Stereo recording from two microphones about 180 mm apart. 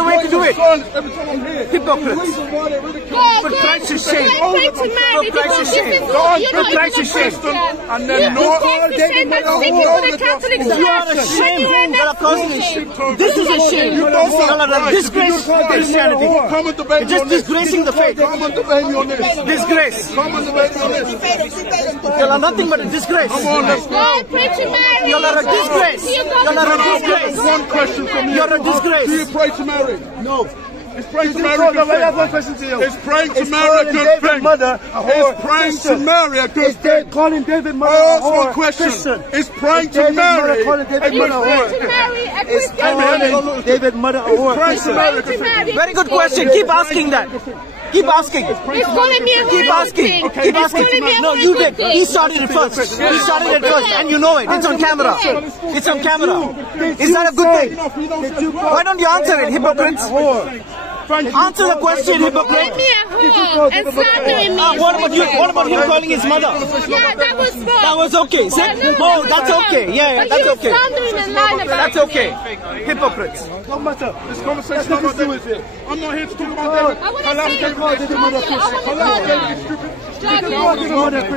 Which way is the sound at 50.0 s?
55° right (ahead or behind).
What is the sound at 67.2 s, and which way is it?
Speech, 55° right (ahead or behind).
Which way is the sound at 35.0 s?
5° left (ahead or behind).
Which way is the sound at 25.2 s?
10° right (ahead or behind).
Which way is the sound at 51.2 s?
30° right (ahead or behind).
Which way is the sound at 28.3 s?
25° right (ahead or behind).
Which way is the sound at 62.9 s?
60° right (ahead or behind).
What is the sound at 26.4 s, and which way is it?
Speech, 25° right (ahead or behind).